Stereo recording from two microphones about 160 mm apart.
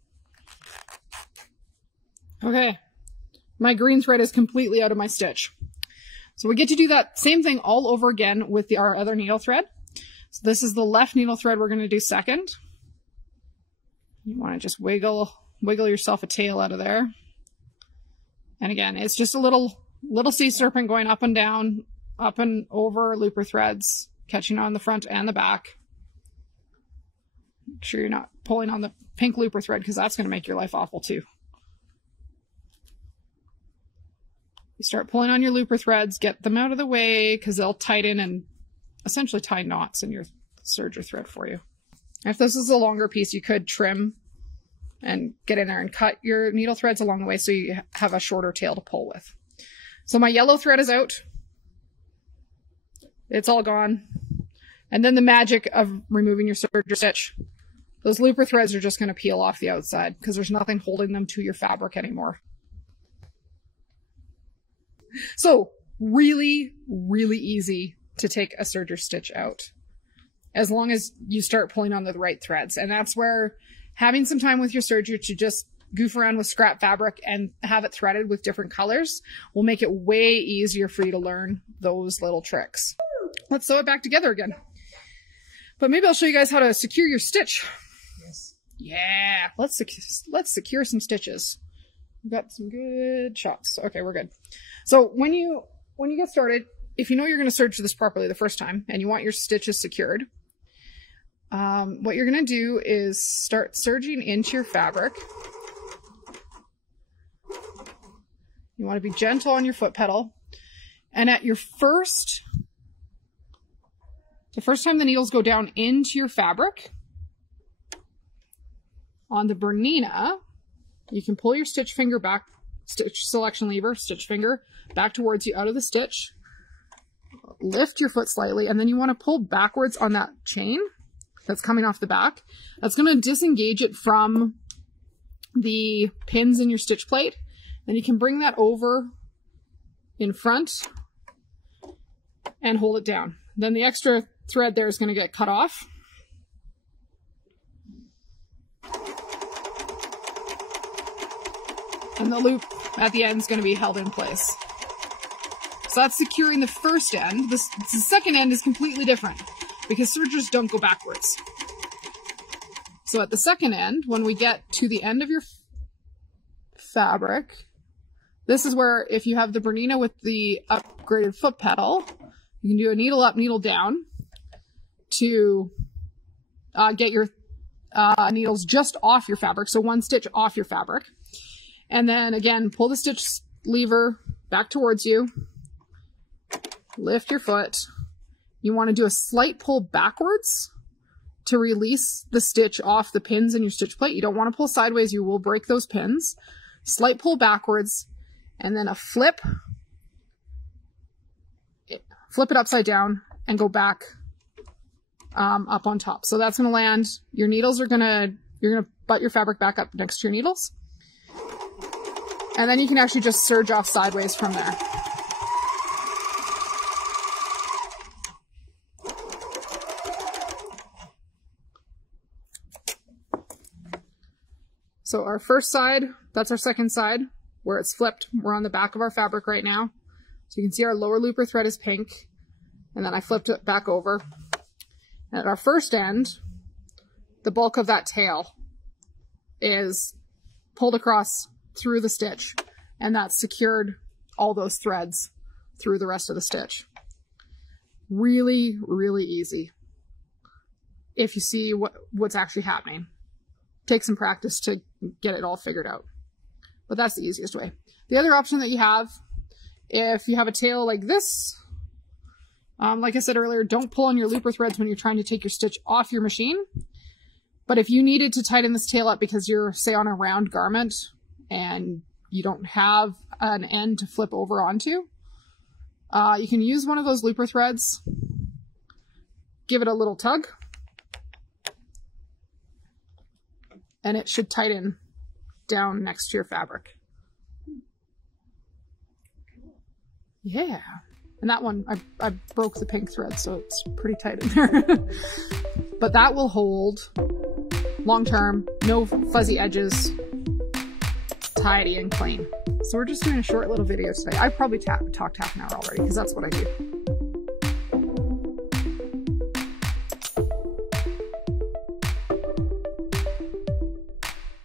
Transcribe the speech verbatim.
Okay, my green thread is completely out of my stitch. So we get to do that same thing all over again with the, our other needle thread. So this is the left needle thread we're going to do second. You want to just wiggle, wiggle yourself a tail out of there. And again, it's just a little, little sea serpent going up and down, up and over looper threads, catching on the front and the back. Make sure you're not pulling on the pink looper thread because that's going to make your life awful too. You start pulling on your looper threads, get them out of the way because they'll tighten and essentially tie knots in your serger thread for you. If this is a longer piece, you could trim and get in there and cut your needle threads along the way so you have a shorter tail to pull with. So my yellow thread is out. It's all gone. And then the magic of removing your serger stitch. Those looper threads are just going to peel off the outside because there's nothing holding them to your fabric anymore. So really, really easy to take a serger stitch out as long as you start pulling on the right threads. And that's where having some time with your serger to just goof around with scrap fabric and have it threaded with different colors will make it way easier for you to learn those little tricks. Let's sew it back together again. But maybe I'll show you guys how to secure your stitch. Yes. Yeah, let's, sec let's secure some stitches. We've got some good shots. Okay, we're good. So when you when you get started, if you know you're going to serge this properly the first time and you want your stitches secured, um, what you're going to do is start serging into your fabric. You want to be gentle on your foot pedal. And at your first, the first time the needles go down into your fabric, on the Bernina, you can pull your stitch finger back, stitch selection lever, stitch finger back towards you out of the stitch. Lift your foot slightly, and then you want to pull backwards on that chain that's coming off the back. That's going to disengage it from the pins in your stitch plate. Then you can bring that over in front and hold it down. Then the extra thread there is going to get cut off. And the loop at the end is going to be held in place. So that's securing the first end. This, the second end is completely different because sergers don't go backwards. So at the second end, when we get to the end of your fabric, This is where if you have the Bernina with the upgraded foot pedal, you can do a needle up, needle down to uh, get your uh, needles just off your fabric. So one stitch off your fabric. And then again, pull the stitch lever back towards you. Lift your foot. You want to do a slight pull backwards to release the stitch off the pins in your stitch plate. You don't want to pull sideways. You will break those pins. Slight pull backwards and then a flip. Flip it upside down and go back um, up on top. So that's going to land. Your needles are going to, you're going to butt your fabric back up next to your needles. And then you can actually just serge off sideways from there. So our first side, that's our second side where it's flipped. We're on the back of our fabric right now. So you can see our lower looper thread is pink. And then I flipped it back over. And at our first end, the bulk of that tail is pulled across through the stitch. And that's secured all those threads through the rest of the stitch. Really, really easy if you see what, what's actually happening. Take some practice to get it all figured out. But that's the easiest way. The other option that you have, if you have a tail like this, um, like I said earlier, don't pull on your looper threads when you're trying to take your stitch off your machine. But if you needed to tighten this tail up because you're, say, on a round garment and you don't have an end to flip over onto, uh, you can use one of those looper threads, give it a little tug, and it should tighten down next to your fabric. Yeah. And that one, I, I broke the pink thread, so it's pretty tight in there. But that will hold long term, no fuzzy edges, tidy and clean. So we're just doing a short little video today. I've probably ta talked half an hour already because that's what I do.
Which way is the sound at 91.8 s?
45° left (ahead or behind).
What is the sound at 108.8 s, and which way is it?
Speech, 60° left (ahead or behind).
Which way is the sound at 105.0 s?
20° right (ahead or behind).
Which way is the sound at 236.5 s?
20° left (ahead or behind).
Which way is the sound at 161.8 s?
Centre (ahead or behind).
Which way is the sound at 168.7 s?
25° left (ahead or behind).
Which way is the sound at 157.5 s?
45° left (ahead or behind).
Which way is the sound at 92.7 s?
65° left (ahead or behind).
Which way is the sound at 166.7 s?
25° left (ahead or behind).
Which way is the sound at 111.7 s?
45° left (ahead or behind).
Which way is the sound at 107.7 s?
20° right (ahead or behind).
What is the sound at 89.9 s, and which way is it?
Speech, 50° left (ahead or behind).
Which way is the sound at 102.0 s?
60° left (ahead or behind).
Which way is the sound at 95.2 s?
90° left.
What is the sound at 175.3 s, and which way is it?
Speech, 30° left (ahead or behind).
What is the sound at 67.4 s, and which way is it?
Speech, 65° left (ahead or behind).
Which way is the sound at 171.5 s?
40° left (ahead or behind).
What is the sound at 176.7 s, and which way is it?
Speech, 30° left (ahead or behind).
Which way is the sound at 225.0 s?
20° left (ahead or behind).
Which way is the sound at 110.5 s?
50° left (ahead or behind).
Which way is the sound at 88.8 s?
75° left (ahead or behind).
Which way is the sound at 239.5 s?
25° left (ahead or behind).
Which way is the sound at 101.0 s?
70° left (ahead or behind).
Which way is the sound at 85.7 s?
85° left.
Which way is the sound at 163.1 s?
35° left (ahead or behind).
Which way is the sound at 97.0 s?
55° left (ahead or behind).